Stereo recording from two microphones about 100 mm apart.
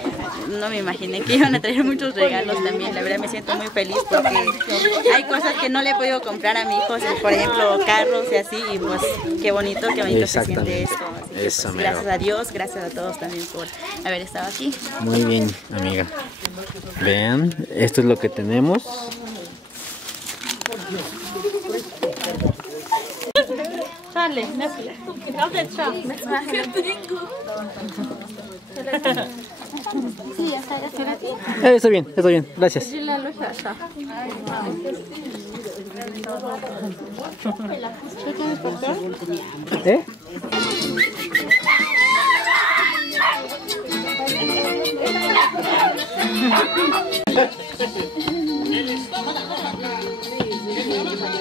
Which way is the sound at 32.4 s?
20° left (ahead or behind).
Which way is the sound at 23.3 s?
Centre (ahead or behind).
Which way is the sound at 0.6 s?
10° left (ahead or behind).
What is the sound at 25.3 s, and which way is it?
Speech, 10° right (ahead or behind).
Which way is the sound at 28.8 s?
20° right (ahead or behind).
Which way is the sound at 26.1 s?
15° left (ahead or behind).